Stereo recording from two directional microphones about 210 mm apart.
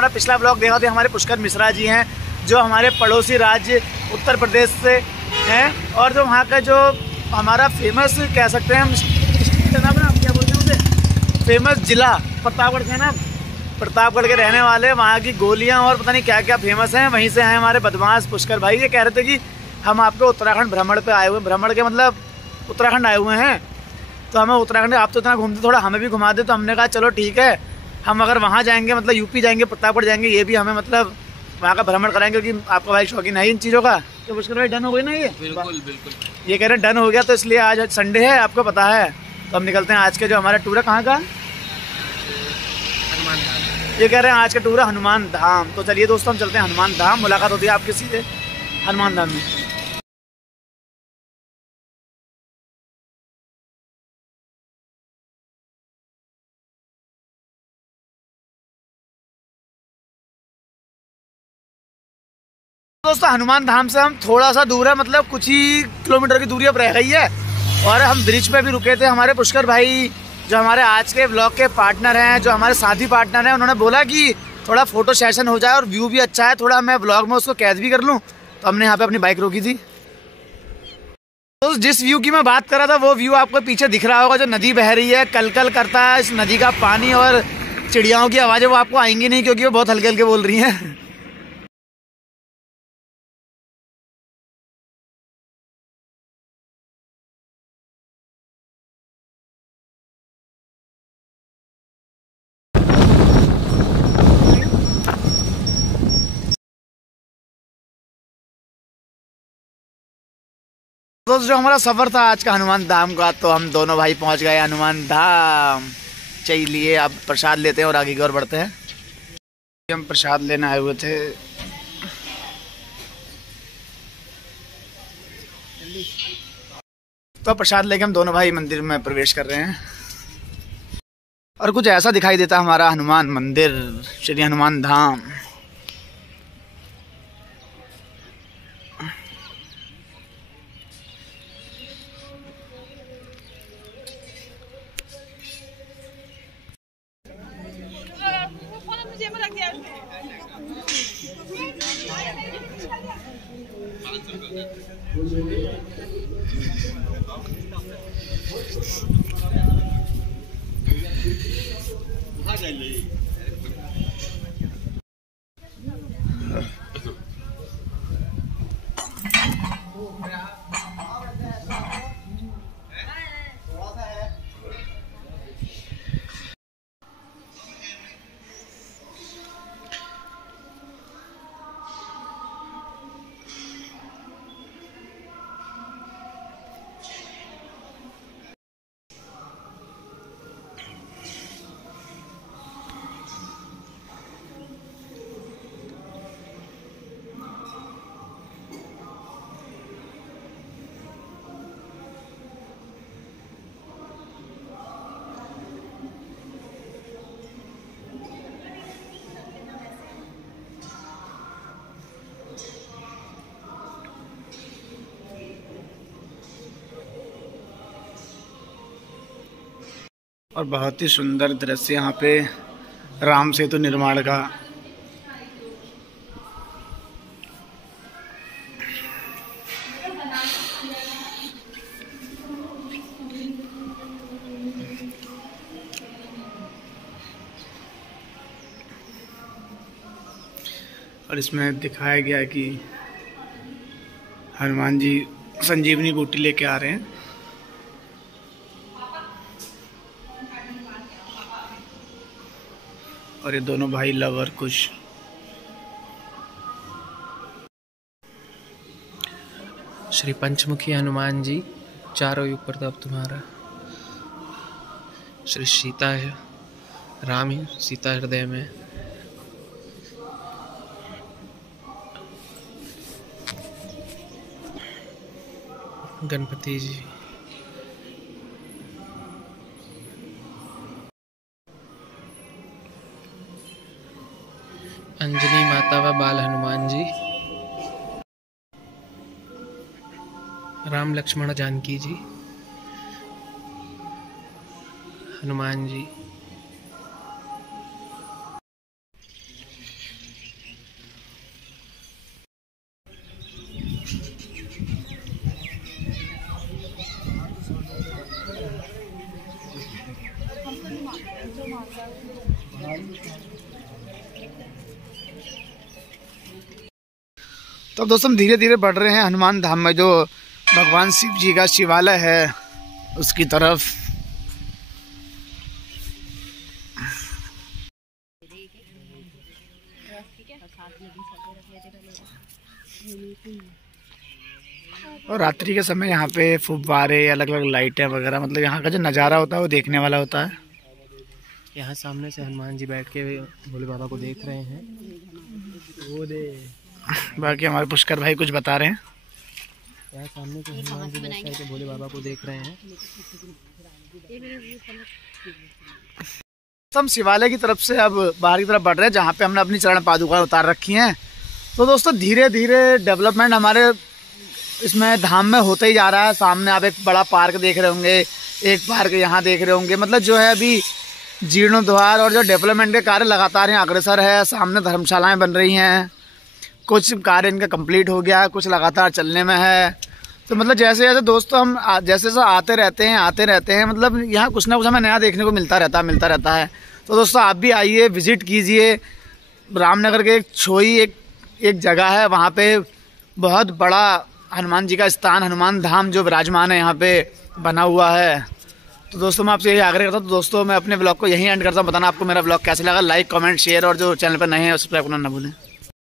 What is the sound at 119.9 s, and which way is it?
Speech, centre (ahead or behind).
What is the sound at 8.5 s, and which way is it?
Vehicle, 5° left (ahead or behind).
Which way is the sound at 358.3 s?
5° left (ahead or behind).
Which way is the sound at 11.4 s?
Centre (ahead or behind).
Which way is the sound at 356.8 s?
Centre (ahead or behind).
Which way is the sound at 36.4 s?
5° left (ahead or behind).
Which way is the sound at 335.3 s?
10° left (ahead or behind).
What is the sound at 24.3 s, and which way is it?
Speech, centre (ahead or behind).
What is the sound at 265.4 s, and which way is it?
A man's voice, centre (ahead or behind).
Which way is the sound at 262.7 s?
15° left (ahead or behind).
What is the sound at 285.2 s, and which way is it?
Music, 10° right (ahead or behind).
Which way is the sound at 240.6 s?
10° left (ahead or behind).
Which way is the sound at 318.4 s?
5° left (ahead or behind).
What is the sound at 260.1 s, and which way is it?
Speech, 10° left (ahead or behind).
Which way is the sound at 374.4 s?
10° left (ahead or behind).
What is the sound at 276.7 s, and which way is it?
Speech, centre (ahead or behind).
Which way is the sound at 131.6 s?
Centre (ahead or behind).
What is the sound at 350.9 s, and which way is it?
Speech, 20° left (ahead or behind).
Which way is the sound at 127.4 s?
Centre (ahead or behind).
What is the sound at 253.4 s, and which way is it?
A man's voice, 5° left (ahead or behind).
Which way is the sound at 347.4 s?
5° left (ahead or behind).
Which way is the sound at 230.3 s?
15° left (ahead or behind).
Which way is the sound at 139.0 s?
10° right (ahead or behind).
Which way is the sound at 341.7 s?
15° right (ahead or behind).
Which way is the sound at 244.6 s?
5° left (ahead or behind).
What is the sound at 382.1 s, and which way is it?
Speech, 5° right (ahead or behind).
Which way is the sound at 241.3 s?
5° left (ahead or behind).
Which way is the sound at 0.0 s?
5° left (ahead or behind).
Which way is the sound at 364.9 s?
10° left (ahead or behind).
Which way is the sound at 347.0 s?
10° right (ahead or behind).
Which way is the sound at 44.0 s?
Centre (ahead or behind).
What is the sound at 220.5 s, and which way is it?
A man's voice, 10° left (ahead or behind).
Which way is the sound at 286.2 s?
10° right (ahead or behind).